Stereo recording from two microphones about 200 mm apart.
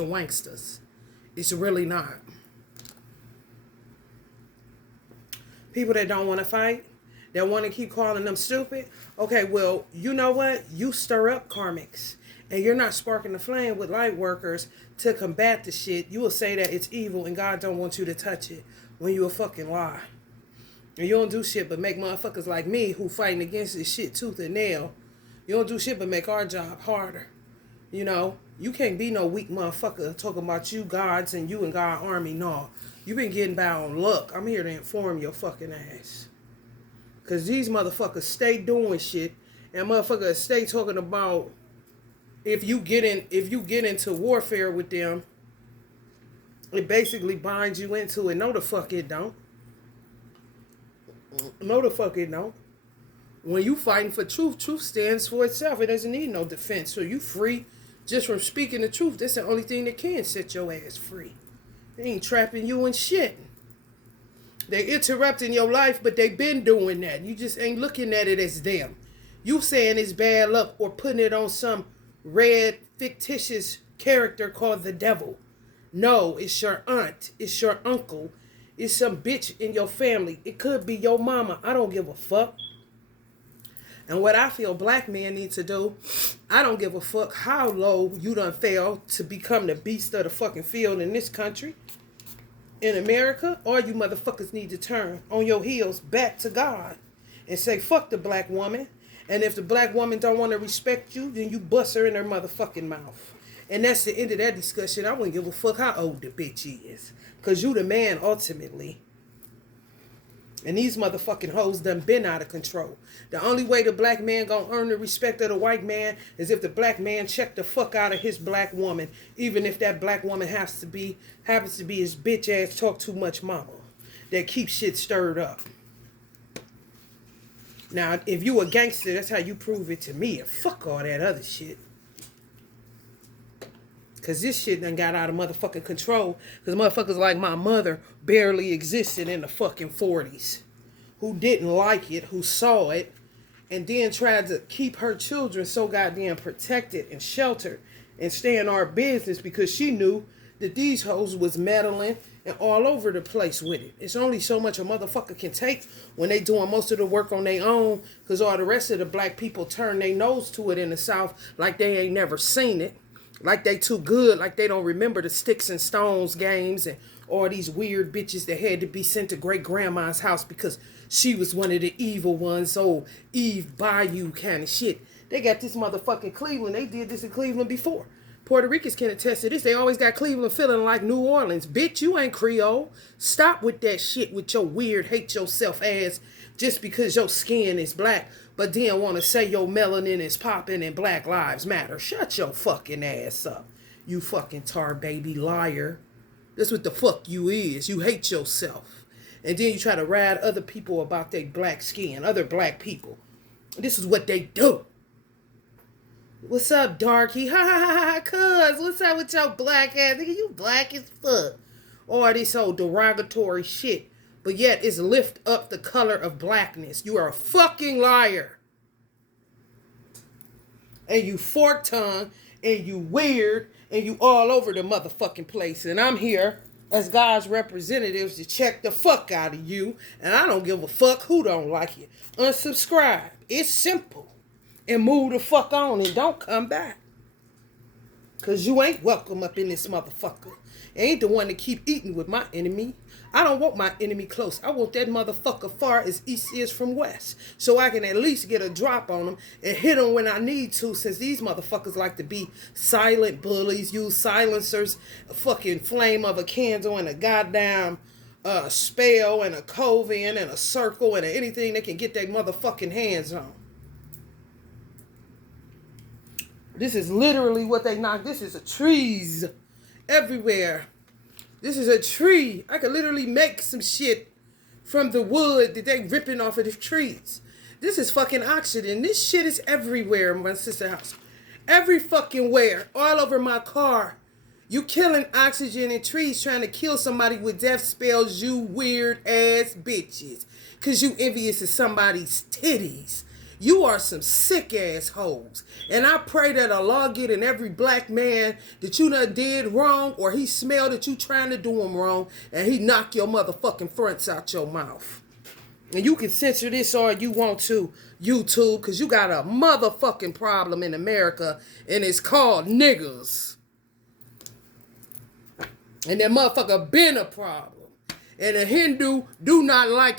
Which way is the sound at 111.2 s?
15° right (ahead or behind).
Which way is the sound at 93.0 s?
15° right (ahead or behind).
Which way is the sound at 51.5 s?
20° right (ahead or behind).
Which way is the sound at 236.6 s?
10° right (ahead or behind).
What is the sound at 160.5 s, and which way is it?
Speech, 20° right (ahead or behind).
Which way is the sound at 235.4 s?
5° left (ahead or behind).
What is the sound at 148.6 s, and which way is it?
Speech, 15° right (ahead or behind).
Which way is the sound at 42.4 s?
20° right (ahead or behind).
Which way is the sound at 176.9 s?
15° right (ahead or behind).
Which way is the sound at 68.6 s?
15° right (ahead or behind).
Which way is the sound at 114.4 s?
20° right (ahead or behind).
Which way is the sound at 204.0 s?
20° right (ahead or behind).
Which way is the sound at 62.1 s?
15° right (ahead or behind).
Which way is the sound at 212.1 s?
15° right (ahead or behind).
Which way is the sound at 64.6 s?
15° right (ahead or behind).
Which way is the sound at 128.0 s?
15° right (ahead or behind).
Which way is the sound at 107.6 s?
15° right (ahead or behind).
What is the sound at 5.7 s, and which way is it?
Speech, 15° right (ahead or behind).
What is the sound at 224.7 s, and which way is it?
Speech, 45° right (ahead or behind).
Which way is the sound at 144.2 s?
25° right (ahead or behind).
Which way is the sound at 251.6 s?
15° right (ahead or behind).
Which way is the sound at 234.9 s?
5° right (ahead or behind).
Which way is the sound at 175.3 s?
45° right (ahead or behind).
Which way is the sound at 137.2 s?
10° right (ahead or behind).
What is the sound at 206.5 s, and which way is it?
Speech, 15° right (ahead or behind).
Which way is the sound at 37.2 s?
20° right (ahead or behind).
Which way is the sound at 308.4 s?
20° right (ahead or behind).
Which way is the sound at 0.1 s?
20° right (ahead or behind).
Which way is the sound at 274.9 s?
20° right (ahead or behind).